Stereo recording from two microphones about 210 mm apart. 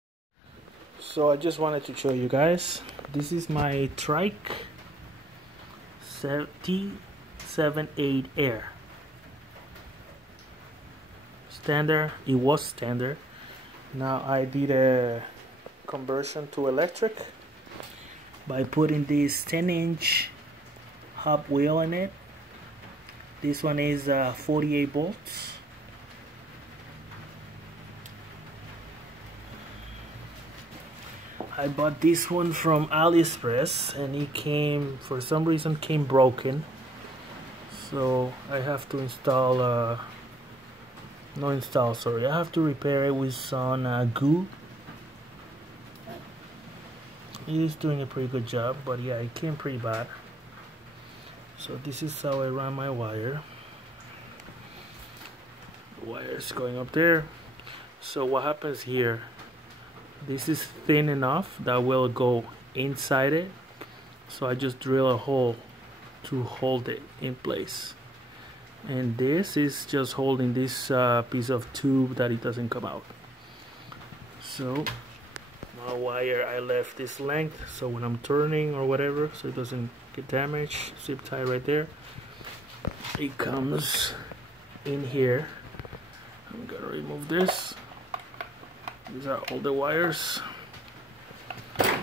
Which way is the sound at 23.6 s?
45° right (ahead or behind).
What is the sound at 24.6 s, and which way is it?
Speech, 50° right (ahead or behind).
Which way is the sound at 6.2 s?
25° right (ahead or behind).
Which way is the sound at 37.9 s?
20° right (ahead or behind).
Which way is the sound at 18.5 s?
30° right (ahead or behind).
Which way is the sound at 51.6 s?
30° right (ahead or behind).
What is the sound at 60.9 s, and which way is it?
Speech, 25° right (ahead or behind).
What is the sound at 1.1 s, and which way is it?
Speech, 30° right (ahead or behind).